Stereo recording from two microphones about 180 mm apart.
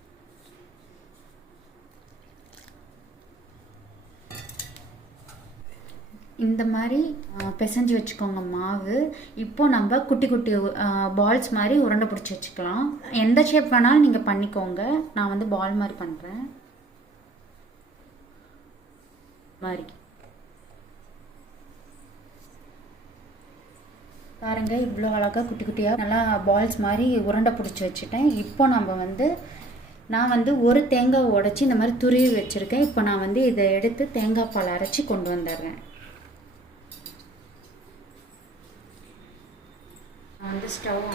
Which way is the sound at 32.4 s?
55° left (ahead or behind).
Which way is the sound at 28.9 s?
50° left (ahead or behind).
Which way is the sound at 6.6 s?
45° left (ahead or behind).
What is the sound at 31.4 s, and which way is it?
A woman's voice, 5° right (ahead or behind).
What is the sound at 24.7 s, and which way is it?
A woman's voice, 45° left (ahead or behind).